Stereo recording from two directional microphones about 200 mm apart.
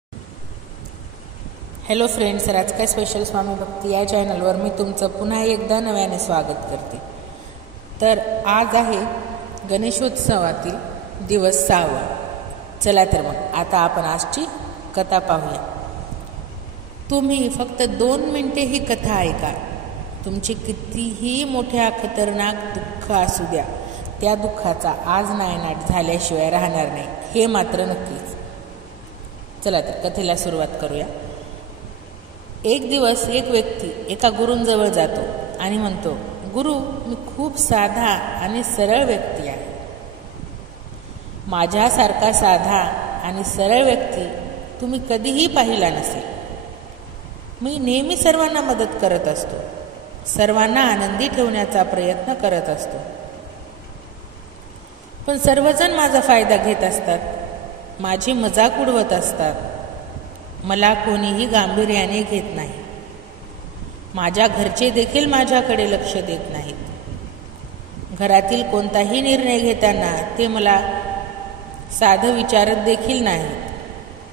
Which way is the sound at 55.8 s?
40° right (ahead or behind).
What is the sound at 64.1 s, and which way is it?
A woman's voice, 40° right (ahead or behind).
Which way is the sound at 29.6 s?
30° right (ahead or behind).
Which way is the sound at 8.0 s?
35° right (ahead or behind).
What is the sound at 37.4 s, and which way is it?
A woman's voice, 35° right (ahead or behind).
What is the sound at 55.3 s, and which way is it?
A woman's voice, 35° right (ahead or behind).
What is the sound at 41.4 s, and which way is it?
A woman's voice, 35° right (ahead or behind).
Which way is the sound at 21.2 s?
35° right (ahead or behind).